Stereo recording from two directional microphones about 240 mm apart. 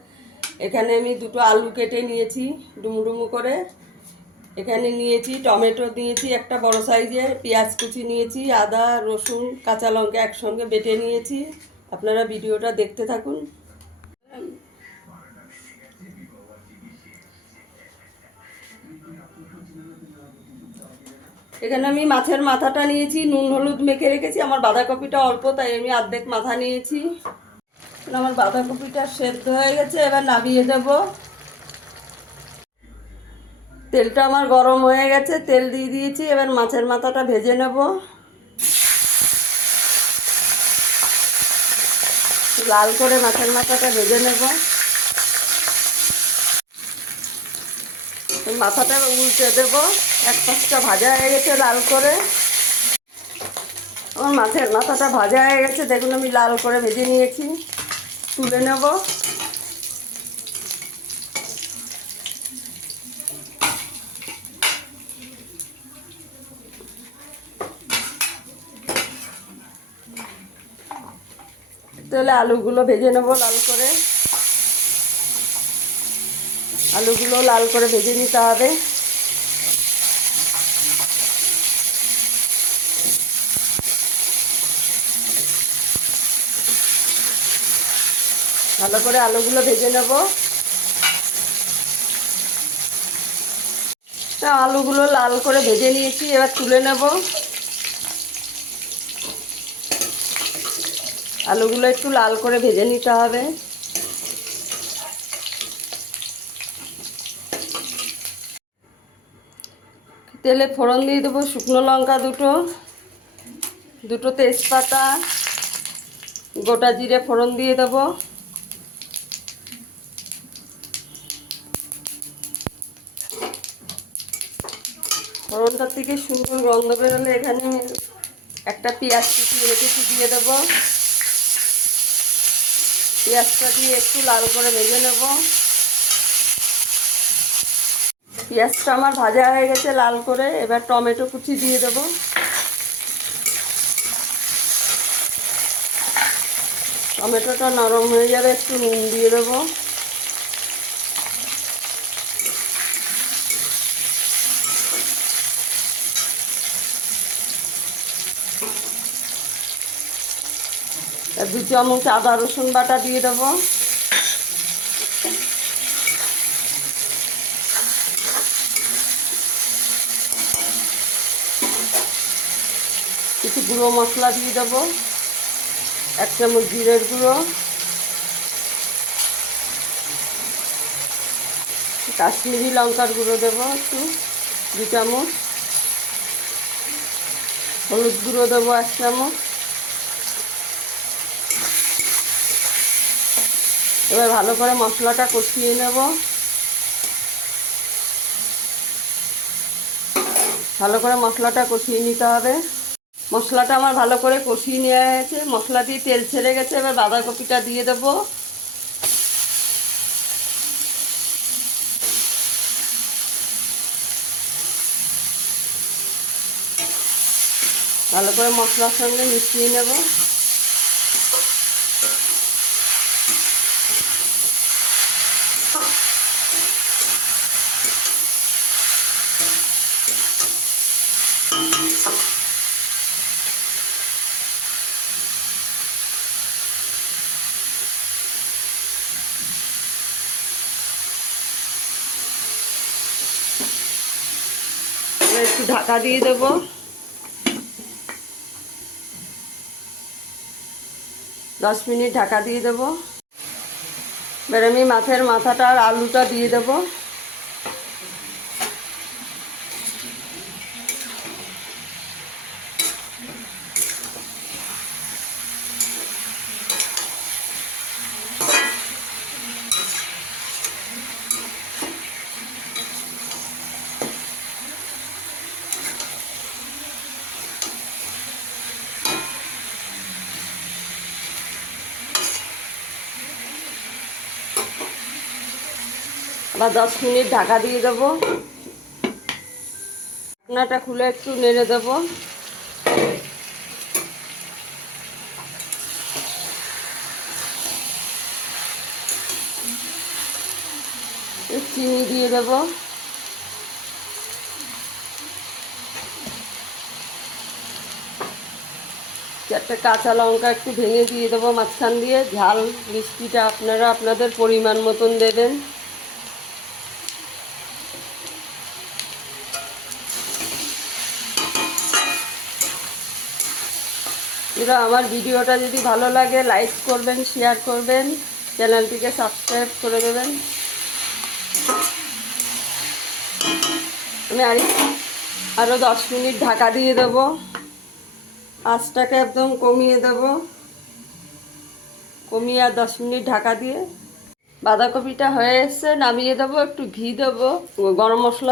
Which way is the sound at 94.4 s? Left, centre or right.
Centre.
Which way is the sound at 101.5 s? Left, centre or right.
Centre.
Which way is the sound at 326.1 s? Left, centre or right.
Centre.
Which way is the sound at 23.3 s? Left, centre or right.
Centre.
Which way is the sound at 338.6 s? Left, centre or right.
Centre.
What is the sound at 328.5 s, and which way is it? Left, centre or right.
Sizzle, centre.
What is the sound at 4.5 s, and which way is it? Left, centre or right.
Speech, right.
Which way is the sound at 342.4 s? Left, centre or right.
Centre.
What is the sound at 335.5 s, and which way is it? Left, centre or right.
A woman's voice, centre.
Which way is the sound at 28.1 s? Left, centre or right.
Centre.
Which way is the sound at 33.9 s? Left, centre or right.
Centre.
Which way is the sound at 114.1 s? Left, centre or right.
Centre.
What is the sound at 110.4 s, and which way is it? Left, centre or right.
Speech, centre.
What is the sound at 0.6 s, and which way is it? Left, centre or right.
Speech, right.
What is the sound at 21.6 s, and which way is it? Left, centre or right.
A woman's voice, centre.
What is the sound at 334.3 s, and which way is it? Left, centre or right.
A woman's voice, centre.